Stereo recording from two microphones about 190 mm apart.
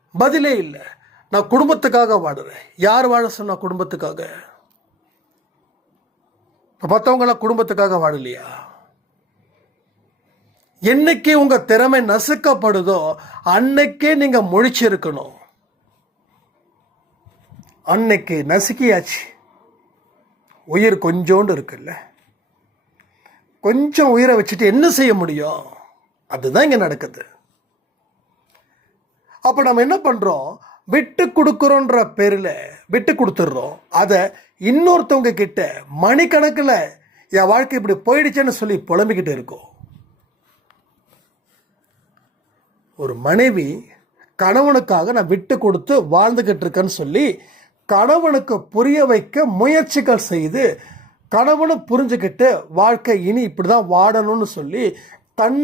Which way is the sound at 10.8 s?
90° right.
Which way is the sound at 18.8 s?
50° right (ahead or behind).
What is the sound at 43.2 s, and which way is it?
Speech, 55° right (ahead or behind).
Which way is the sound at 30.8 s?
45° right (ahead or behind).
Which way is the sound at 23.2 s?
45° right (ahead or behind).